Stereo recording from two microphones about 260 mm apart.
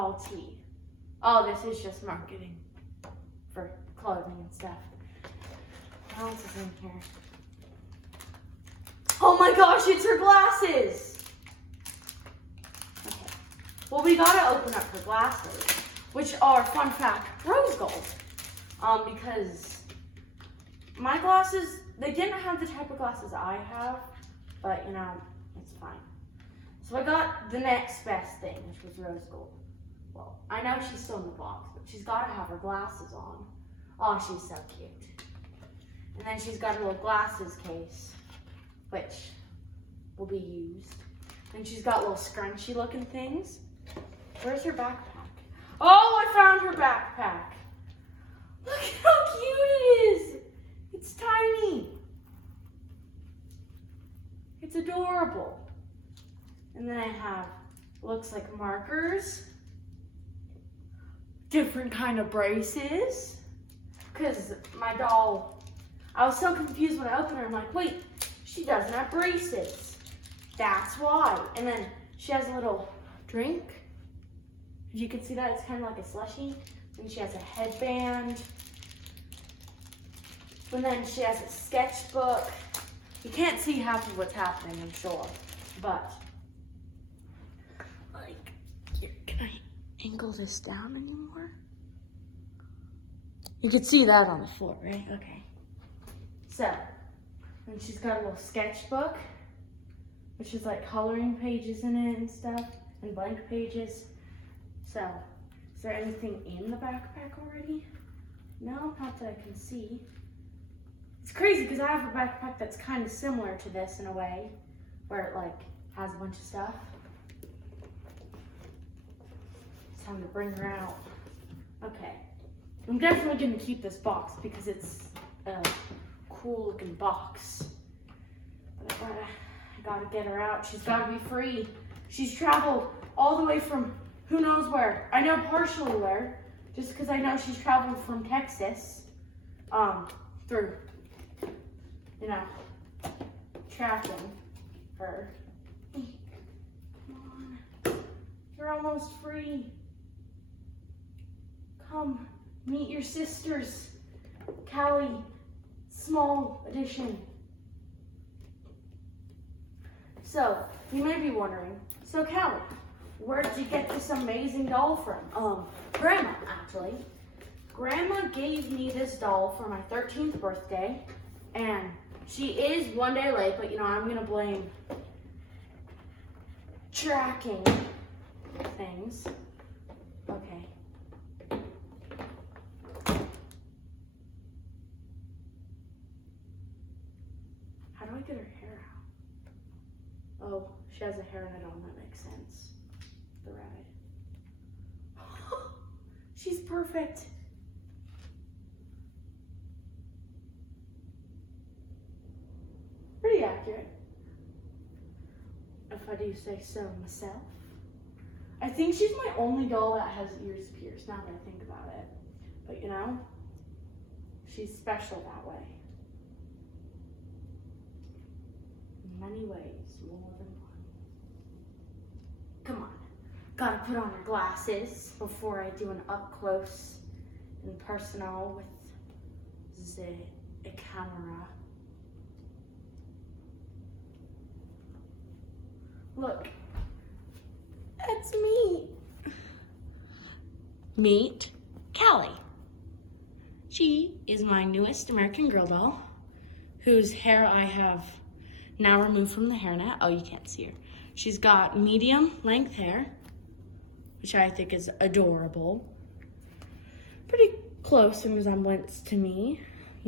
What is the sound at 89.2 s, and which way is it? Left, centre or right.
A woman's voice, left.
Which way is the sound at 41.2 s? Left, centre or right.
Centre.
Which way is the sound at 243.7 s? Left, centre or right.
Left.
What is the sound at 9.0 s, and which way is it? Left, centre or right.
Speech, centre.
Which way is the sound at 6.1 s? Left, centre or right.
Centre.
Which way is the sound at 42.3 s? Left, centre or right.
Centre.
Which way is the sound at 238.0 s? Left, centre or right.
Centre.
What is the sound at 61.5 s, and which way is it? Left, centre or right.
A woman's voice, centre.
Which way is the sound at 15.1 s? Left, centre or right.
Centre.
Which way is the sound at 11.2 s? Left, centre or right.
Centre.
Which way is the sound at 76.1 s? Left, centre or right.
Centre.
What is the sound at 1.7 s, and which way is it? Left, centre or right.
Speech, centre.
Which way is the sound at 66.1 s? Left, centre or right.
Centre.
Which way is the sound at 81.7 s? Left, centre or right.
Centre.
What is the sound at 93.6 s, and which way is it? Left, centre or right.
A woman's voice, centre.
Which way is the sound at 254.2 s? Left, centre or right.
Left.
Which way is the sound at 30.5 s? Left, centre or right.
Centre.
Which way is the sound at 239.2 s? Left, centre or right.
Left.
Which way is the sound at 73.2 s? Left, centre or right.
Centre.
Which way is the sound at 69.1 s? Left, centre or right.
Centre.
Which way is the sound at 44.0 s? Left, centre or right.
Centre.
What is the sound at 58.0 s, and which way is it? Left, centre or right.
A woman's voice, centre.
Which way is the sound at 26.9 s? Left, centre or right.
Centre.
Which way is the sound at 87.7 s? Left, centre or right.
Centre.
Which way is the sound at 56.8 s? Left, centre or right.
Centre.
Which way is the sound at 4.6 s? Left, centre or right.
Centre.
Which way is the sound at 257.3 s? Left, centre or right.
Left.